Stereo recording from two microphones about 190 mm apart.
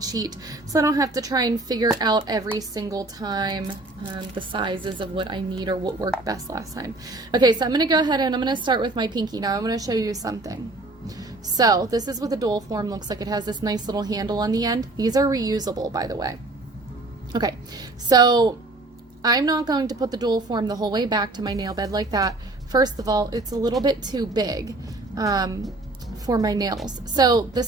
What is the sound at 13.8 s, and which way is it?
A woman's voice, 20° right (ahead or behind).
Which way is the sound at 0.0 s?
20° right (ahead or behind).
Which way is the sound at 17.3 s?
20° right (ahead or behind).